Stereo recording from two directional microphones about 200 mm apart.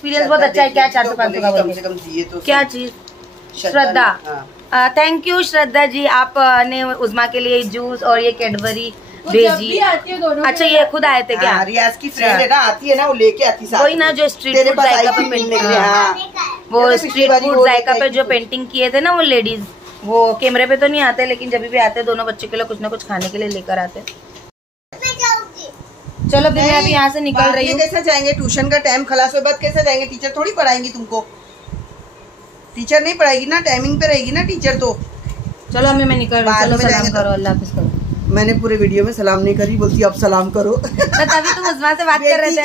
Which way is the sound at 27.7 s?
30° right (ahead or behind).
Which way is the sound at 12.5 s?
35° right (ahead or behind).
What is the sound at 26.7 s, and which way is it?
A woman's voice, 5° right (ahead or behind).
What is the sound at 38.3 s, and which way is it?
Speech, 15° right (ahead or behind).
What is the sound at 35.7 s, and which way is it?
Speech, 15° left (ahead or behind).